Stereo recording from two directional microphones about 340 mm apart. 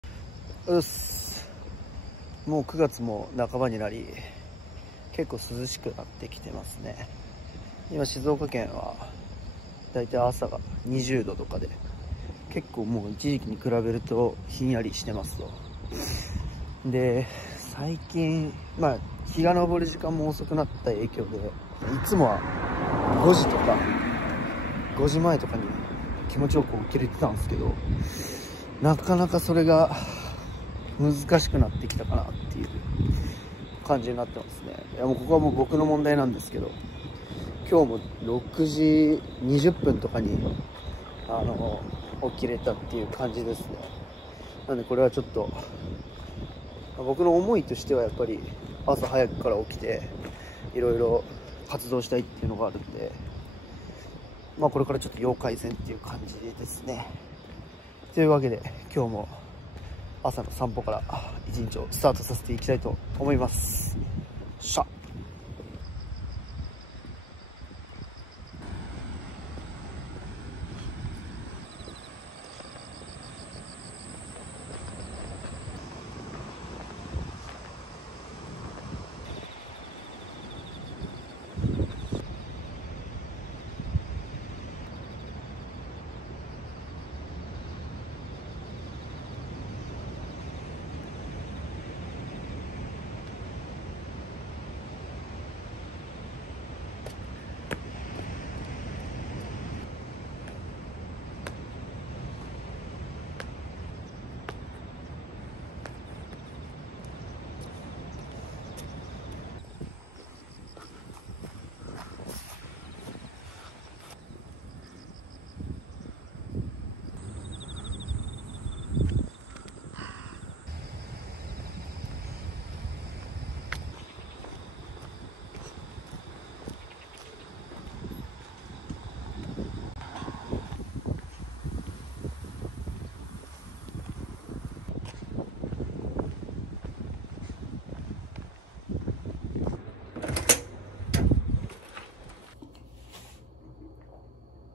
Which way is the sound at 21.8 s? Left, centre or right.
Centre.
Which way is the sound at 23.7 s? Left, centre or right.
Left.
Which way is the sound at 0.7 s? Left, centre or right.
Centre.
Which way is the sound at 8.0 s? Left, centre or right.
Centre.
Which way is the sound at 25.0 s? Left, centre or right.
Centre.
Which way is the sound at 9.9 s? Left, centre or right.
Centre.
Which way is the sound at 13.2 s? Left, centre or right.
Centre.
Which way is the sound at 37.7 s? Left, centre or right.
Centre.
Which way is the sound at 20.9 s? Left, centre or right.
Centre.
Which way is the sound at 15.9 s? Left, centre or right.
Centre.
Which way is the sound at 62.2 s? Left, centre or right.
Centre.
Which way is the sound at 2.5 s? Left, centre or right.
Centre.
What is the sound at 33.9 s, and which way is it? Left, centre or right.
Speech, centre.